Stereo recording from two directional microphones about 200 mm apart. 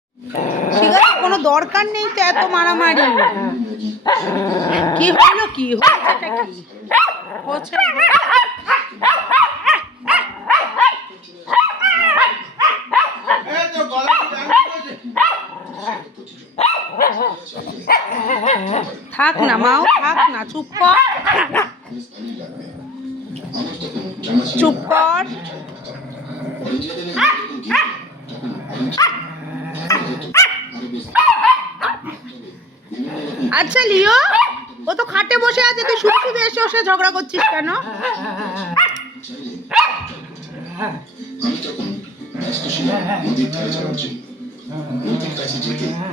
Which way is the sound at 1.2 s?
5° left (ahead or behind).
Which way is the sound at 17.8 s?
50° left (ahead or behind).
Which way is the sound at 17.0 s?
45° left (ahead or behind).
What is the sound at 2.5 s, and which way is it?
Speech, 5° left (ahead or behind).